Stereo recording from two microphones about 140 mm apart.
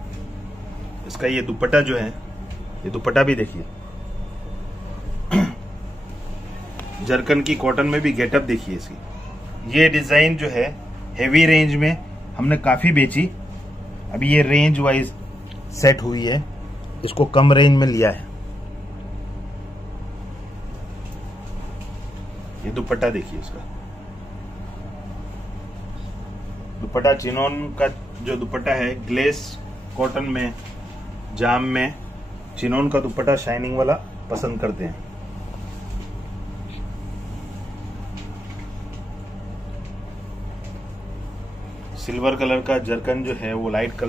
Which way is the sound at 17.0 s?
40° left (ahead or behind).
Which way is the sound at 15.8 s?
25° left (ahead or behind).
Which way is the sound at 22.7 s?
Centre (ahead or behind).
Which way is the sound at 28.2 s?
5° right (ahead or behind).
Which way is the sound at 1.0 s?
Centre (ahead or behind).